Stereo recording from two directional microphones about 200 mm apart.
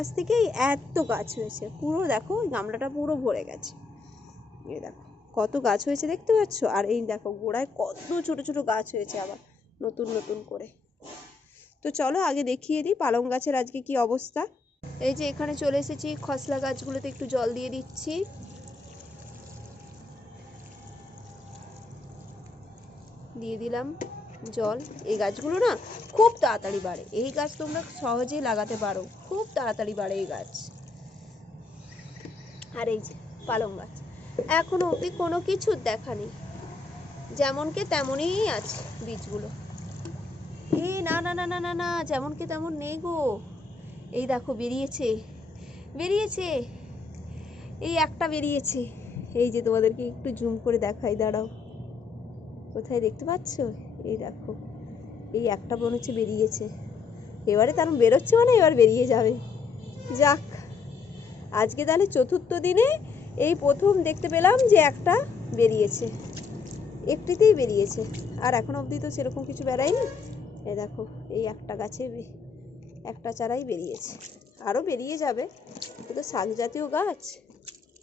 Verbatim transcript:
গাছ থেকে এত গাছ হয়েছে, পুরো দেখো গামলাটা পুরো ভরে গেছে। এই দেখো কত গাছ হয়েছে দেখতে পাচ্ছ। আর এই দেখো গোড়ায় কত ছোট ছোট গাছ হয়েছে আবার নতুন নতুন করে। তো চলো আগে দেখিয়ে দিই পালং গাছের আজকে কি অবস্থা। এই যে এখানে চলে এসেছি, খসলা গাছগুলোতে একটু জল দিয়ে দিচ্ছি। দিয়ে দিলাম জল। এই গাছগুলো না খুব তাড়াতাড়ি বাড়ে, এই গাছ তোমরা সহজেই লাগাতে পারো, খুব তাড়াতাড়ি বাড়ে এই গাছ। আর এই যে পালং গাছ এখনো অবধি কোনো কিছু দেখা নেই, যেমনকে তেমনই আছে বীজগুলো। এই না না না না না না যেমনকে তেমন নেই গো, এই দেখো বেরিয়েছে বেরিয়েছে এই একটা বেরিয়েছে। এই যে তোমাদেরকে একটু জুম করে দেখাই, দাঁড়াও, কোথায় দেখতে পাচ্ছ? এই দেখো এই একটা মনে হচ্ছে বেরিয়েছে, এবারে তার বেরোচ্ছে মানে এবার বেরিয়ে যাবে। যাক আজকে তাহলে চতুর্থ দিনে এই প্রথম দেখতে পেলাম যে একটা বেরিয়েছে, একটিতেই বেরিয়েছে। আর এখন অবধি তো সেরকম কিছু বেরায়নি। এই দেখো এই একটা গাছে একটা চারাই বেরিয়েছে, আরও বেরিয়ে যাবে, এটা তো শাক জাতীয় গাছ।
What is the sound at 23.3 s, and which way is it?
Speech, centre (ahead or behind).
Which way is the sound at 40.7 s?
10° right (ahead or behind).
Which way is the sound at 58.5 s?
15° left (ahead or behind).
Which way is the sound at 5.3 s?
5° right (ahead or behind).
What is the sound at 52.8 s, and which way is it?
A woman's voice, 15° left (ahead or behind).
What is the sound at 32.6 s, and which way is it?
A woman's voice, 5° left (ahead or behind).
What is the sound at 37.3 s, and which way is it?
Speech, 5° left (ahead or behind).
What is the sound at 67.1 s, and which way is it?
A woman's voice, 15° left (ahead or behind).